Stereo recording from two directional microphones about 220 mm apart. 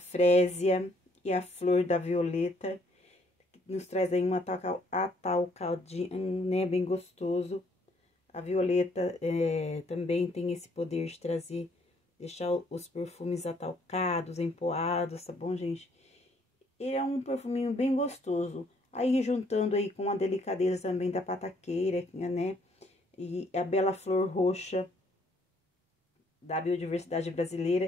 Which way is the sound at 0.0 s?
30° left (ahead or behind).